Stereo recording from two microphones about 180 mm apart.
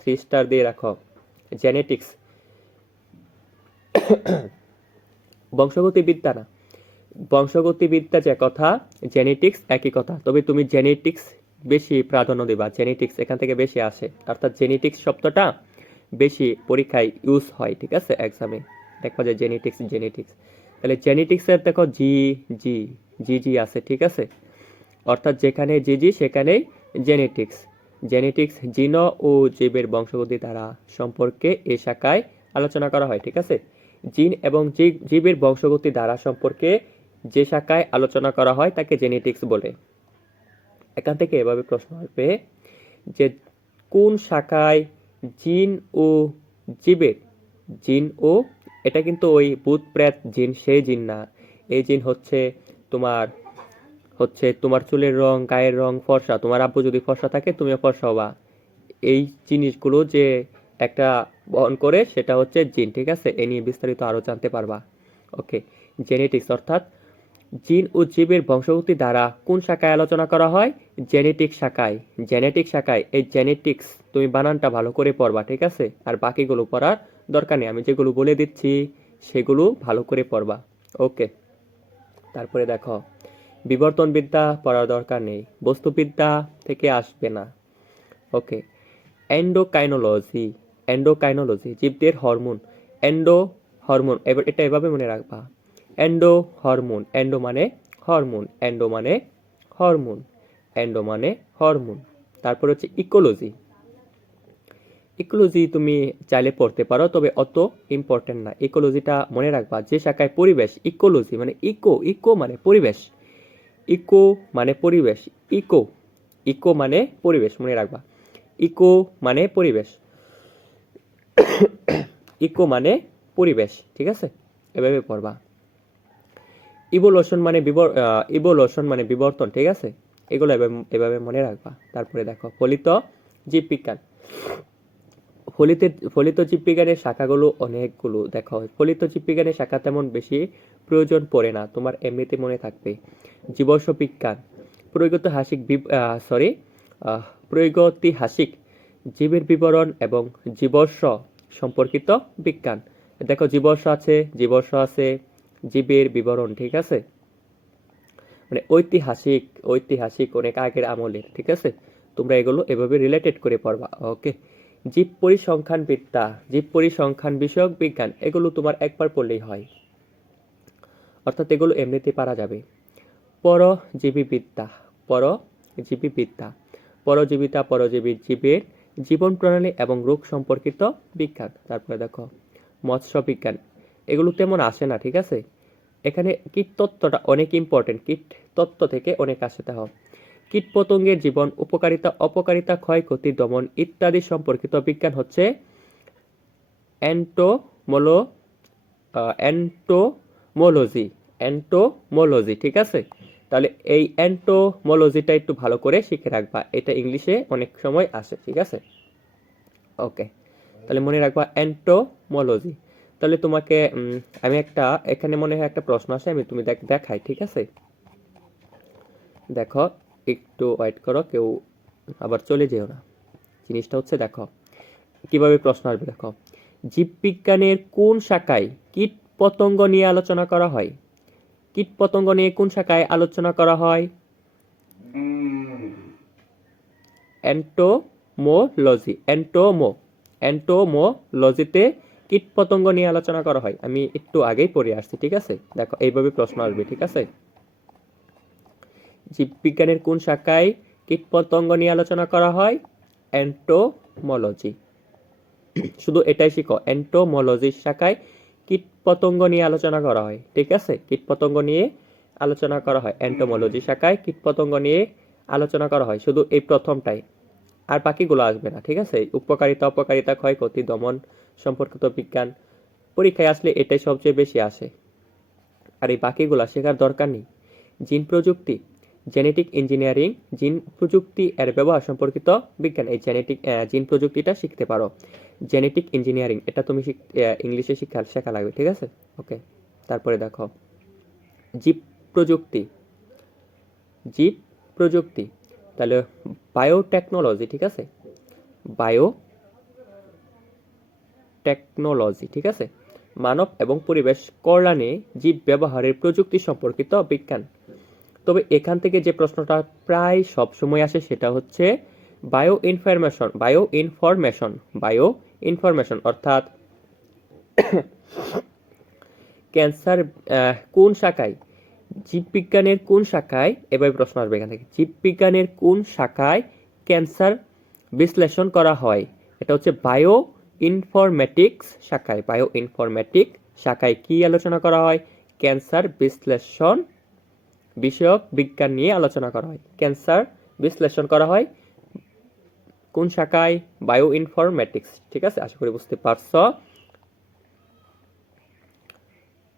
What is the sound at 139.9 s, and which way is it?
Speech, 15° left (ahead or behind).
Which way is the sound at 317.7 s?
20° left (ahead or behind).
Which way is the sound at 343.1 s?
15° left (ahead or behind).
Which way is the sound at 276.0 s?
15° left (ahead or behind).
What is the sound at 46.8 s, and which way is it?
Speech, 15° left (ahead or behind).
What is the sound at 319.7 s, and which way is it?
Speech, 15° left (ahead or behind).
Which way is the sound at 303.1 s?
15° left (ahead or behind).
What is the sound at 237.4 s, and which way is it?
Speech, 15° left (ahead or behind).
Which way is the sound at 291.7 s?
15° left (ahead or behind).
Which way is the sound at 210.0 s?
15° left (ahead or behind).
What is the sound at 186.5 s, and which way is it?
Speech, 15° left (ahead or behind).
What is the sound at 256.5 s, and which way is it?
Speech, 15° left (ahead or behind).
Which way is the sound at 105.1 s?
15° left (ahead or behind).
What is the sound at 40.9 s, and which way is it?
Speech, 10° left (ahead or behind).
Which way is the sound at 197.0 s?
15° left (ahead or behind).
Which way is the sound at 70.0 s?
15° left (ahead or behind).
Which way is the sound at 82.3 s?
15° left (ahead or behind).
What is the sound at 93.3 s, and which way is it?
Speech, 15° left (ahead or behind).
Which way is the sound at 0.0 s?
15° left (ahead or behind).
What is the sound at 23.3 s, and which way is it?
Speech, 15° left (ahead or behind).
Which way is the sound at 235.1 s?
55° left (ahead or behind).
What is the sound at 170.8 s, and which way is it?
Speech, 15° left (ahead or behind).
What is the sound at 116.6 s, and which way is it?
Speech, 10° left (ahead or behind).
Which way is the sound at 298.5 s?
15° left (ahead or behind).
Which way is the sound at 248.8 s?
15° left (ahead or behind).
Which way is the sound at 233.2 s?
15° left (ahead or behind).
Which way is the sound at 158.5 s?
15° left (ahead or behind).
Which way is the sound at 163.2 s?
15° left (ahead or behind).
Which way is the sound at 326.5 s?
15° left (ahead or behind).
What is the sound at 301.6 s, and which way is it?
Speech, 15° left (ahead or behind).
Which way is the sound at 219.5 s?
15° left (ahead or behind).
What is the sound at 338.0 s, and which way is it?
Speech, 15° left (ahead or behind).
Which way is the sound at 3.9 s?
25° left (ahead or behind).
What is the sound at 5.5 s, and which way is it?
Speech, 15° left (ahead or behind).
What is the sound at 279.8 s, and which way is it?
Speech, 15° left (ahead or behind).